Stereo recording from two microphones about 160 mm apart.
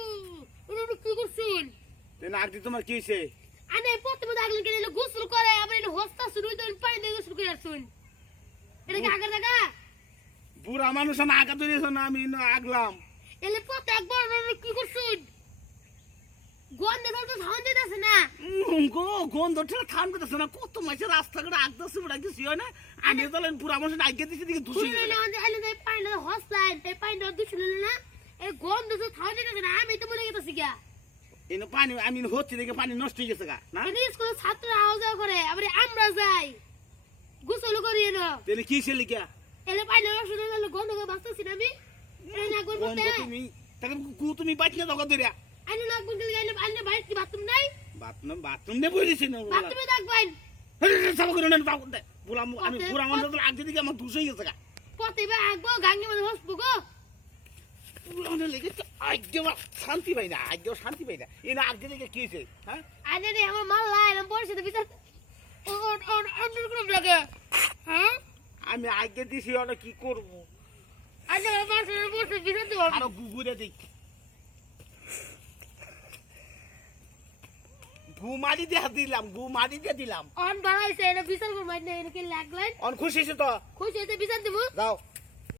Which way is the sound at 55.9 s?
40° left (ahead or behind).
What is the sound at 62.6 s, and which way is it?
A woman's voice, 45° left (ahead or behind).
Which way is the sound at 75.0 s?
15° right (ahead or behind).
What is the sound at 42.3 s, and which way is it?
A man's voice, 40° left (ahead or behind).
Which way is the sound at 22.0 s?
5° right (ahead or behind).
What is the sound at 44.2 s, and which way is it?
A man's voice, 25° left (ahead or behind).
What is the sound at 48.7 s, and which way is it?
A man's voice, 40° left (ahead or behind).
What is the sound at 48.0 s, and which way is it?
A man's voice, 25° left (ahead or behind).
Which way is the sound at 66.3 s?
35° left (ahead or behind).